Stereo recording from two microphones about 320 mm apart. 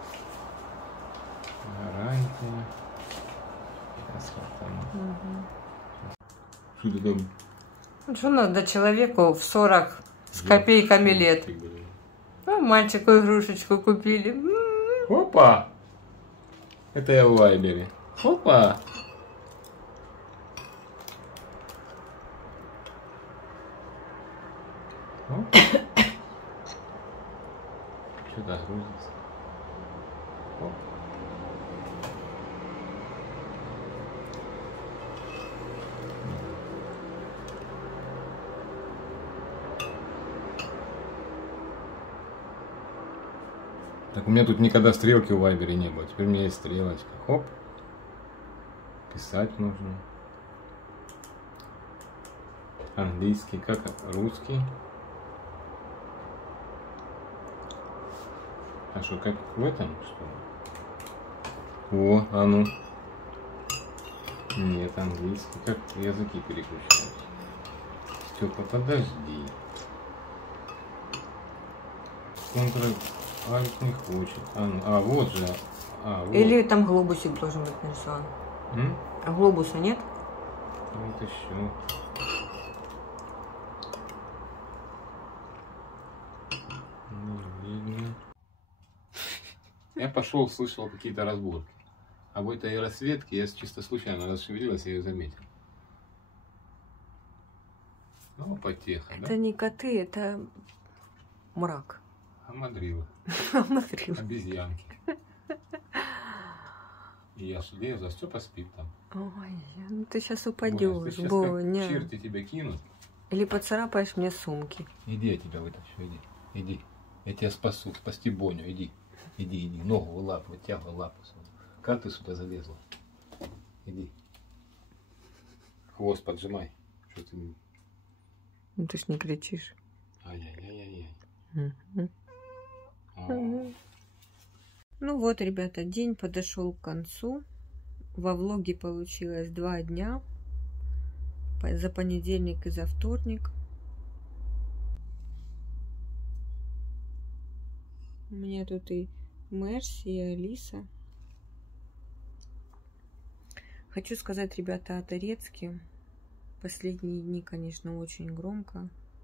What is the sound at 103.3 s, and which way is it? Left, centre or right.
A woman's voice, centre.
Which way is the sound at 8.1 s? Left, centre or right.
Centre.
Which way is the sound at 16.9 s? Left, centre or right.
Centre.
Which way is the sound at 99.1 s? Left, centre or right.
Centre.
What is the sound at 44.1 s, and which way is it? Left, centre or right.
A man's voice, centre.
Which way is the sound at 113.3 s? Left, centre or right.
Centre.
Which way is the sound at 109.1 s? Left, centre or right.
Centre.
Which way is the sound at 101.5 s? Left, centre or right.
Centre.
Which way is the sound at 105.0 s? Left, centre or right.
Centre.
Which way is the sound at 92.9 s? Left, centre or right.
Centre.